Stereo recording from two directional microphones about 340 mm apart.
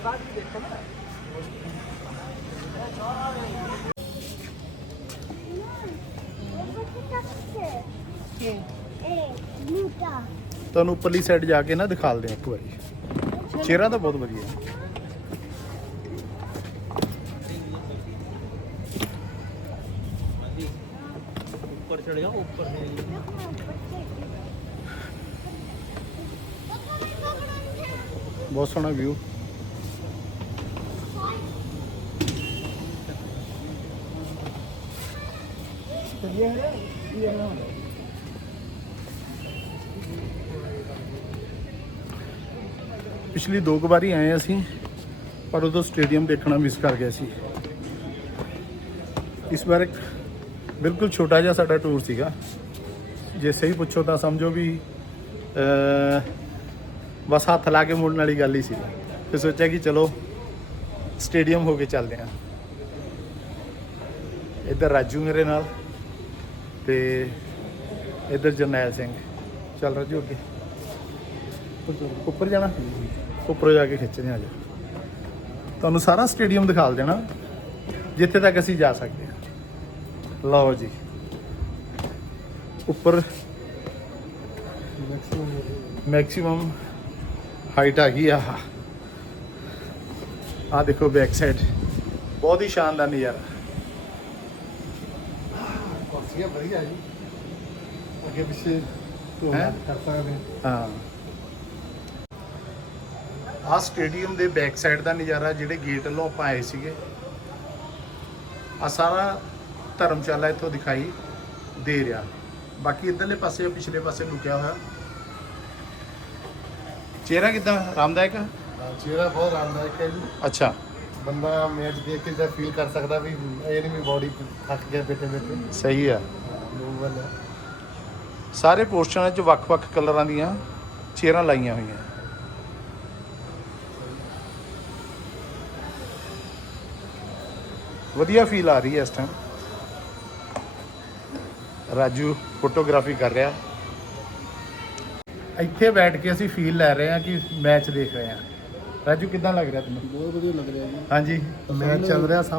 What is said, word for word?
ਤੁਹਾਨੂੰ ਉੱਪਰਲੀ ਸਾਈਡ ਜਾ ਕੇ ਨਾ ਦਿਖਾਲਦੇ ਆ ਇੱਕ ਵਾਰੀ। ਚਿਹਰਾ ਤਾਂ ਬਹੁਤ ਵਧੀਆ ਉੱਪਰ ਚੜਿਆ ਉੱਪਰ ਬਹੁਤ ਸੋਹਣਾ ਵਿਊ। ਪਿਛਲੀ ਦੋ ਕੁ ਵਾਰੀ ਆਏ ਅਸੀਂ, ਪਰ ਉਦੋਂ ਸਟੇਡੀਅਮ ਦੇਖਣਾ ਮਿਸ ਕਰ ਗਏ ਸੀ। ਇਸ ਵਾਰ ਇੱਕ ਬਿਲਕੁਲ ਛੋਟਾ ਜਿਹਾ ਸਾਡਾ ਟੂਰ ਸੀਗਾ। ਜੇ ਸਹੀ ਪੁੱਛੋ ਤਾਂ ਸਮਝੋ ਵੀ ਬਸ ਹੱਥ ਲਾ ਕੇ ਮੁੜਨ ਵਾਲੀ ਗੱਲ ਹੀ ਸੀ। ਫਿਰ ਸੋਚਿਆ ਕਿ ਚਲੋ ਸਟੇਡੀਅਮ ਹੋ ਕੇ ਚੱਲਦੇ ਹਾਂ। ਇੱਧਰ ਰਾਜੂ ਮੇਰੇ ਨਾਲ ਤੇ ਇੱਧਰ ਜਰਨੈਲ ਸਿੰਘ। ਚੱਲ ਰਾਜੂ ਅੱਗੇ ਉੱਪਰ ਜਾਣਾ, ਉੱਪਰ ਜਾ ਕੇ ਖਿੱਚਦੇ ਹਾਂ। ਅੱਜ ਤੁਹਾਨੂੰ ਸਾਰਾ ਸਟੇਡੀਅਮ ਦਿਖਾ ਦੇਣਾ ਜਿੱਥੇ ਤੱਕ ਅਸੀਂ ਜਾ ਸਕਦੇ ਹਾਂ। ਲਓ ਜੀ ਉੱਪਰ ਮੈਕਸੀਮਮ ਹਾਈਟ ਆ ਗਈ। ਆਹ ਆਹ ਦੇਖੋ ਬੈਕ ਸਾਈਡ, ਬਹੁਤ ਹੀ ਸ਼ਾਨਦਾਰ ਨਜ਼ਾਰਾ। ਕੁਰਸੀਆਂ ਵਧੀਆ ਜੀ, ਅੱਗੇ ਪਿੱਛੇ ਕਰ ਸਕਦੇ ਹਾਂ। ਆਹ ਸਟੇਡੀਅਮ ਦੇ ਬੈਕ ਸਾਈਡ ਦਾ ਨਜ਼ਾਰਾ, ਜਿਹੜੇ ਗੇਟ ਵੱਲੋਂ ਆਪਾਂ ਆਏ ਸੀਗੇ। ਆ ਸਾਰਾ ਧਰਮਸ਼ਾਲਾ ਇੱਥੋਂ ਦਿਖਾਈ ਦੇ ਰਿਹਾ। ਬਾਕੀ ਇੱਧਰਲੇ ਪਾਸੇ ਪਿਛਲੇ ਪਾਸੇ ਲੁਕਿਆ ਹੋਇਆ। ਚਿਹਰਾ ਕਿੱਦਾਂ? ਆਰਾਮਦਾਇਕ ਆ? ਚਿਹਰਾ ਬਹੁਤ ਆਰਾਮਦਾਇਕ ਹੈ ਜੀ। ਅੱਛਾ, ਬੰਦਾ ਮੈਚ ਦੇਖ ਕੇ ਫੀਲ ਕਰ ਸਕਦਾ ਵੀ ਇਹ ਨਹੀਂ ਵੀ ਬੋਡੀ ਥੱਕ ਗਿਆ ਬੈਠੇ ਬੈਠੇ। ਸਹੀ ਆ। ਸਾਰੇ ਪੋਸਟਰਾਂ 'ਚ ਵੱਖ-ਵੱਖ ਕਲਰਾਂ ਦੀਆਂ ਚੇਅਰਾਂ ਲਾਈਆਂ ਹੋਈਆਂ। ਵਧੀਆ ਫੀਲ ਆ ਰਹੀ ਹੈ ਇਸ ਟਾਈਮ। ਰਾਜੂ ਫੋਟੋਗ੍ਰਾਫੀ ਕਰ ਰਿਹਾ। ਇੱਥੇ ਬੈਠ ਕੇ ਅਸੀਂ ਫੀਲ ਲੈ ਰਹੇ ਹਾਂ ਕਿ ਮੈਚ ਦੇਖ ਰਹੇ ਹਾਂ। ਰਾਜੂ ਕਿੱਦਾਂ ਲੱਗ ਰਿਹਾ ਤੈਨੂੰ? ਬਹੁਤ ਵਧੀਆ ਲੱਗ ਰਿਹਾ ਜੀ। ਹਾਂਜੀ, ਮੈਚ ਚੱਲ ਰਿਹਾ।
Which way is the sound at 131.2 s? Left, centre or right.
Centre.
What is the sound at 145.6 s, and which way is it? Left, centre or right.
Speech, centre.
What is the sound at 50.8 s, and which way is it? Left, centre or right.
Speech, centre.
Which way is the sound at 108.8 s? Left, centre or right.
Centre.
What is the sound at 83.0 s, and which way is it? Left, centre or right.
Speech, centre.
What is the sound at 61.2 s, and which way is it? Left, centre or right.
Speech, centre.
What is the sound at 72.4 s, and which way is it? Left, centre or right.
Speech, centre.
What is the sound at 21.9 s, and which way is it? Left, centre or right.
Speech, right.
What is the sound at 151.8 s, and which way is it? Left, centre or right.
A man's voice, centre.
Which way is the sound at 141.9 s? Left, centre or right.
Centre.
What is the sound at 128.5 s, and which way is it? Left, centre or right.
Speech, centre.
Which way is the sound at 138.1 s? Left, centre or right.
Centre.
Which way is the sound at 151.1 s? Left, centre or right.
Centre.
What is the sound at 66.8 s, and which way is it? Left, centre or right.
Speech, centre.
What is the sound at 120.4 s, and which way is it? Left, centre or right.
Speech, centre.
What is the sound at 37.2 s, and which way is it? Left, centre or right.
Speech, centre.